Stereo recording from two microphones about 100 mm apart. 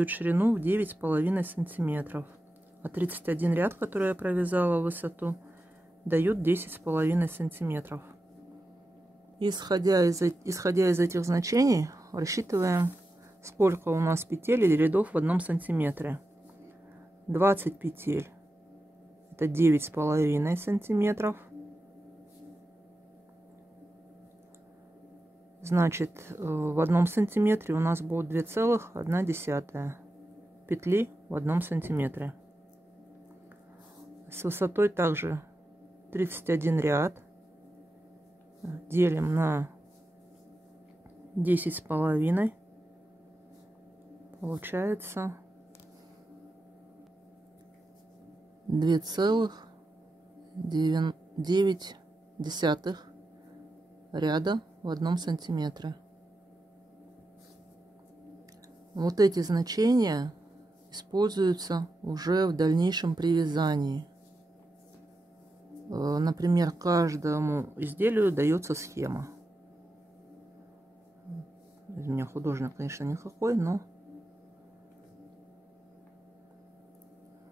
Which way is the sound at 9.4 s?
45° right (ahead or behind).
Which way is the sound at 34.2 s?
25° right (ahead or behind).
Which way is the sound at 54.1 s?
45° right (ahead or behind).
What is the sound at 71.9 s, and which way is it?
Speech, 25° right (ahead or behind).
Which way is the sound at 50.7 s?
45° right (ahead or behind).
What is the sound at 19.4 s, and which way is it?
Speech, 25° right (ahead or behind).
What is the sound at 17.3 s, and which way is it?
Speech, 20° right (ahead or behind).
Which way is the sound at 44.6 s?
20° right (ahead or behind).